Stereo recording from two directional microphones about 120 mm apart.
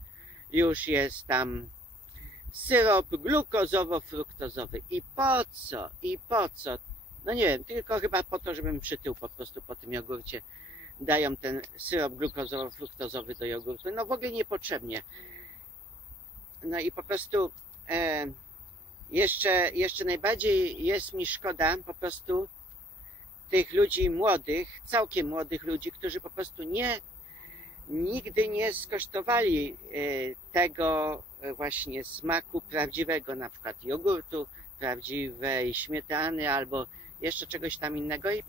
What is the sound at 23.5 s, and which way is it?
Speech, 20° right (ahead or behind).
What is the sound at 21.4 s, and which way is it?
Speech, 25° right (ahead or behind).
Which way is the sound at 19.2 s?
15° right (ahead or behind).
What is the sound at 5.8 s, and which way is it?
Speech, 25° right (ahead or behind).